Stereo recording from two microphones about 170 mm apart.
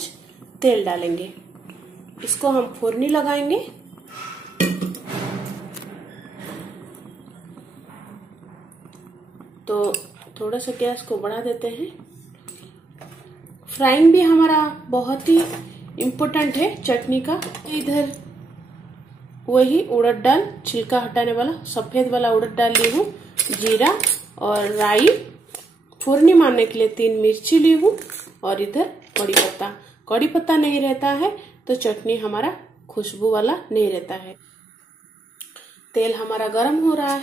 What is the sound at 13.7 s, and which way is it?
A woman's voice, 15° left (ahead or behind).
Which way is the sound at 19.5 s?
10° left (ahead or behind).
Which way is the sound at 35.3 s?
15° left (ahead or behind).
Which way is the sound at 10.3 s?
10° left (ahead or behind).